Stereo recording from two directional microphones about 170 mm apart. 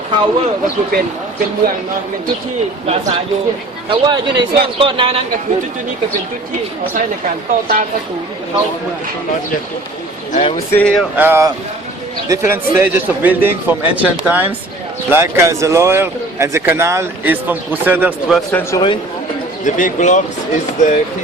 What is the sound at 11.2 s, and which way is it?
Speech, 15° right (ahead or behind).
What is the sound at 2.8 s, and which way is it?
Speech, 35° right (ahead or behind).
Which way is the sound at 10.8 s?
5° left (ahead or behind).